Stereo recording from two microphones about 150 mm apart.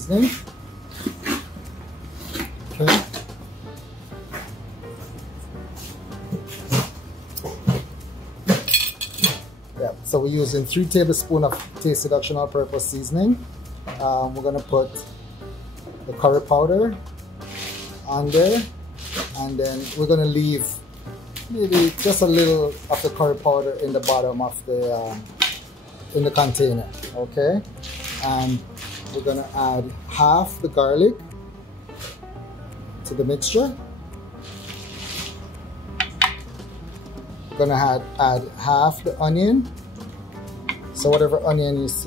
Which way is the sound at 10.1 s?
35° left (ahead or behind).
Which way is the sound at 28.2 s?
45° left (ahead or behind).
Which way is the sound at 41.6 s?
35° left (ahead or behind).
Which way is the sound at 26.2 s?
45° left (ahead or behind).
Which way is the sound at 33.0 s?
40° left (ahead or behind).